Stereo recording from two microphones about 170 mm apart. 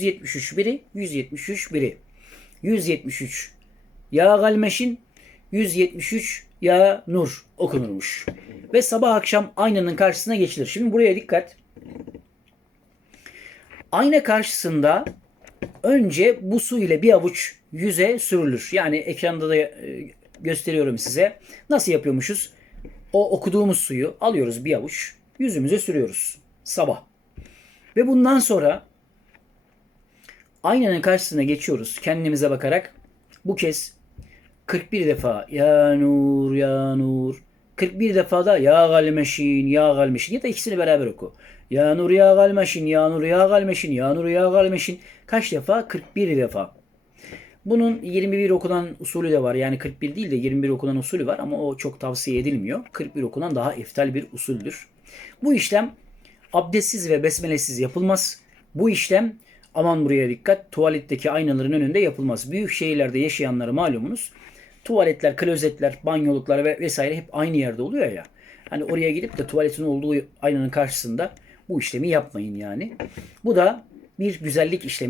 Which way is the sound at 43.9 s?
10° right (ahead or behind).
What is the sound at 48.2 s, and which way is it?
Speech, 10° right (ahead or behind).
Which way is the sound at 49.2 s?
10° right (ahead or behind).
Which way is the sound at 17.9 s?
15° right (ahead or behind).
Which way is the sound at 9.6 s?
15° right (ahead or behind).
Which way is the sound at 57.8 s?
15° right (ahead or behind).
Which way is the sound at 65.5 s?
15° right (ahead or behind).